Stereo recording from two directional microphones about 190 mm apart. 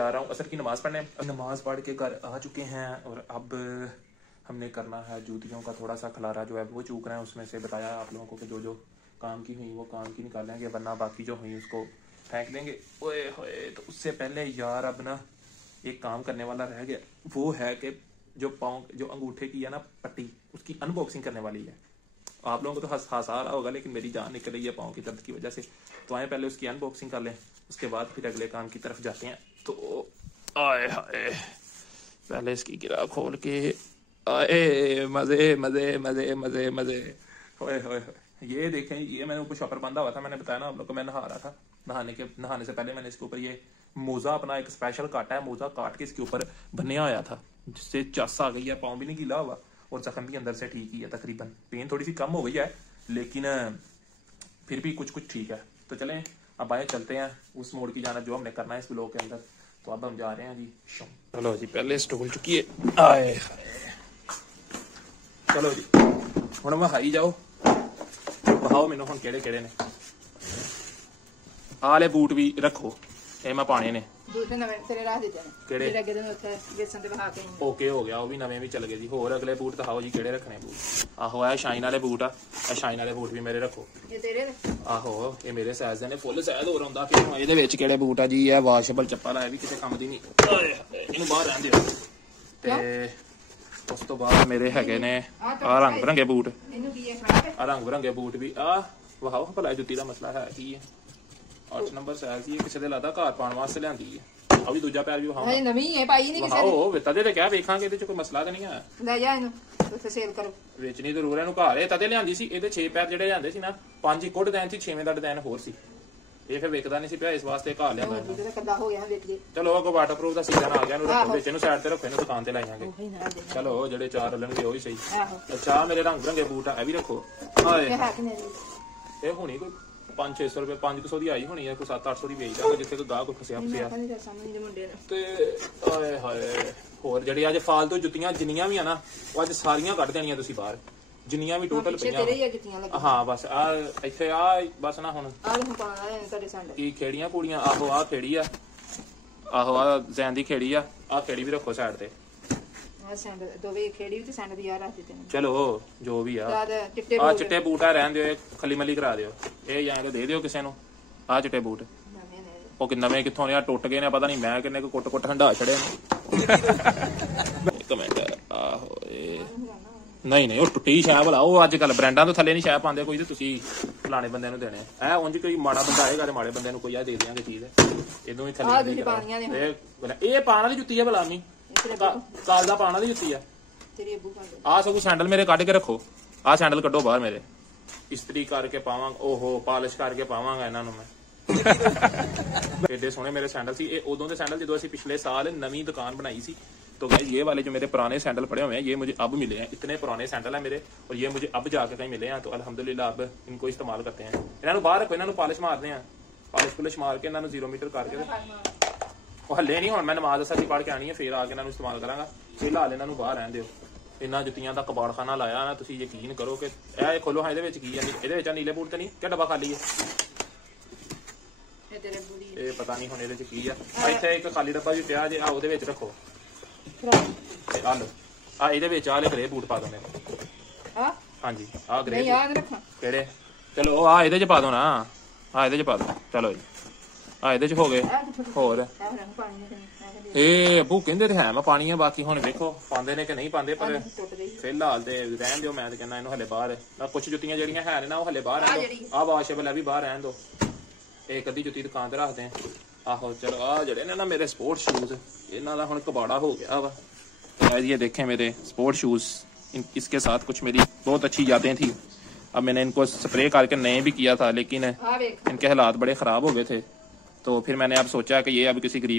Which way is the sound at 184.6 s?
20° right (ahead or behind).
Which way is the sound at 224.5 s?
15° right (ahead or behind).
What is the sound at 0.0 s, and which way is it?
Speech, 5° right (ahead or behind).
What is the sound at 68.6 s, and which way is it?
A man's voice, 15° right (ahead or behind).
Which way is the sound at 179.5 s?
15° right (ahead or behind).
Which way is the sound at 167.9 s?
35° right (ahead or behind).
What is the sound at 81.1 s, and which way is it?
Speech, centre (ahead or behind).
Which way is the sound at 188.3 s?
15° right (ahead or behind).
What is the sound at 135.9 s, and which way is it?
A man's voice, 10° right (ahead or behind).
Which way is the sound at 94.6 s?
5° left (ahead or behind).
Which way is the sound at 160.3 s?
5° right (ahead or behind).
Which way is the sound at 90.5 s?
35° right (ahead or behind).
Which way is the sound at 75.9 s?
40° right (ahead or behind).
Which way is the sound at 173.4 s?
35° right (ahead or behind).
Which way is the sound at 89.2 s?
15° right (ahead or behind).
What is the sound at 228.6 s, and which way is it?
A man's voice, 15° right (ahead or behind).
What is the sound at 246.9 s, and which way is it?
Speech, 10° right (ahead or behind).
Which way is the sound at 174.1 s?
15° right (ahead or behind).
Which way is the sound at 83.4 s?
10° right (ahead or behind).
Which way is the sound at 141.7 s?
25° right (ahead or behind).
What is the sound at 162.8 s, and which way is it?
Speech, 5° right (ahead or behind).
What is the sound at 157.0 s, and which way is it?
Speech, centre (ahead or behind).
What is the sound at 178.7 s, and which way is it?
Speech, 30° right (ahead or behind).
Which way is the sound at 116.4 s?
20° right (ahead or behind).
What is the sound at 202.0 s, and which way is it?
A man's voice, 10° right (ahead or behind).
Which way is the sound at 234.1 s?
Centre (ahead or behind).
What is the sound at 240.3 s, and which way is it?
A man's voice, 25° right (ahead or behind).